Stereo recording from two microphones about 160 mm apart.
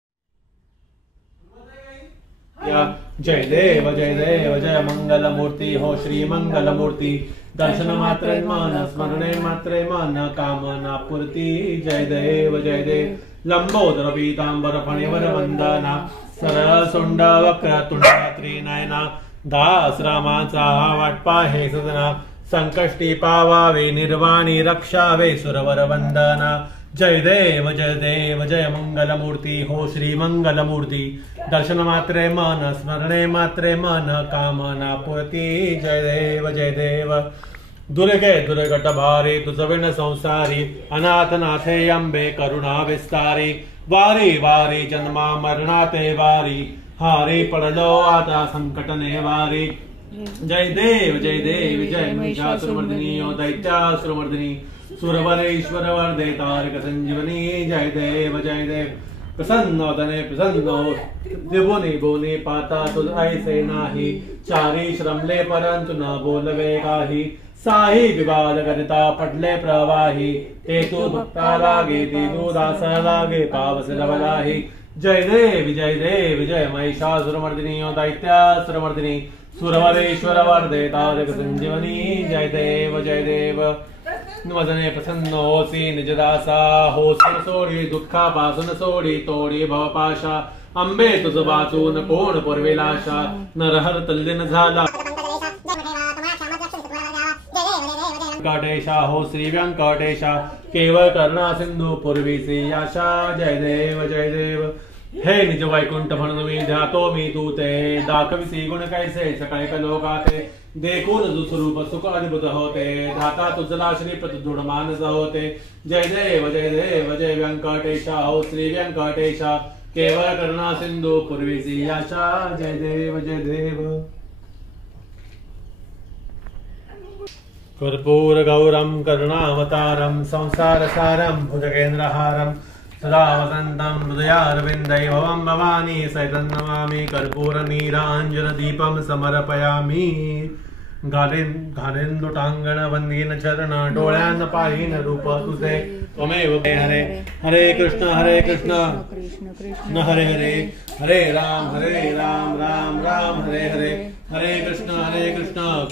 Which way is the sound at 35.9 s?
25° left (ahead or behind).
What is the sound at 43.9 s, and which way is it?
A man's voice, 65° left (ahead or behind).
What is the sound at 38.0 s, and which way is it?
Mantra, 20° left (ahead or behind).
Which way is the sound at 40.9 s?
45° left (ahead or behind).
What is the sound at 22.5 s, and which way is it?
Mantra, 25° left (ahead or behind).